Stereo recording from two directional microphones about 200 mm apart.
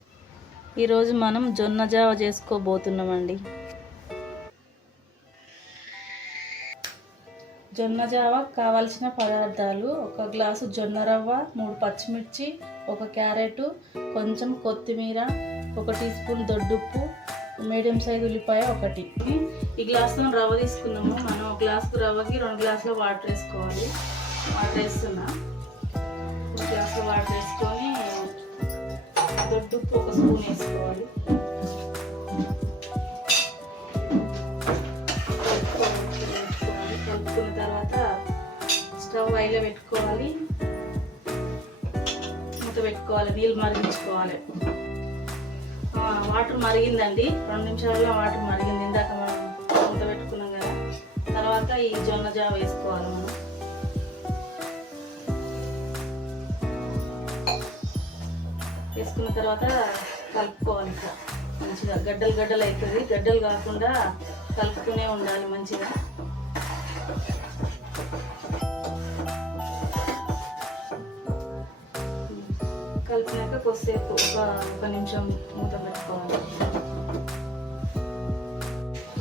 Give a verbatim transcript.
ఈరోజు మనం జొన్న జావ చేసుకోబోతున్నామండి. జొన్న జావ కావాల్సిన పదార్థాలు: ఒక గ్లాసు జొన్న రవ్వ, మూడు పచ్చిమిర్చి, ఒక క్యారెట్, కొంచెం కొత్తిమీర, ఒక టీ స్పూన్ దొడ్డుప్పు, మీడియం సైజు ఉల్లిపాయ ఒకటి. ఈ గ్లాసులో రవ్వ తీసుకున్నాము. మనం ఒక గ్లాసు రవ్వకి రెండు గ్లాసుల వాటర్ వేసుకోవాలి. వాటర్ వేస్తున్నా. ఒక గ్లాసులో వాటర్ వేసుకొని దొడ్డుప్పు ఒక స్పూన్ వేసుకోవాలి. కలుపుకున్న తర్వాత స్టవ్ హైలో పెట్టుకోవాలి. మూత పెట్టుకోవాలి. నీళ్ళు మరిగించుకోవాలి. వాటర్ మరిగిందండి. రెండు నిమిషాల్లో వాటర్ మరిగింది. ఇందాక మనం మూత పెట్టుకున్నాం కదా. తర్వాత ఈ జొన్న జావ వేసుకోవాలి. మనం వేసుకున్న తర్వాత కలుపుకోవాలి. ఇంకా మంచిగా గడ్డలు గడ్డలు అవుతుంది. గడ్డలు కాకుండా కలుపుతూనే ఉండాలి మంచిగా. కలిపినాక కొద్దిసేపు ఒక ఒక నిమిషం మూత పెట్టుకోవాలి.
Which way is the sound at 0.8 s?
5° right (ahead or behind).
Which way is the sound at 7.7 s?
35° right (ahead or behind).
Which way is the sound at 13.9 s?
Centre (ahead or behind).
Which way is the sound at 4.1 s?
Centre (ahead or behind).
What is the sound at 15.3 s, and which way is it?
A woman's voice, centre (ahead or behind).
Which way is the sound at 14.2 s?
25° right (ahead or behind).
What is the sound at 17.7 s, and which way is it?
Speech, 30° right (ahead or behind).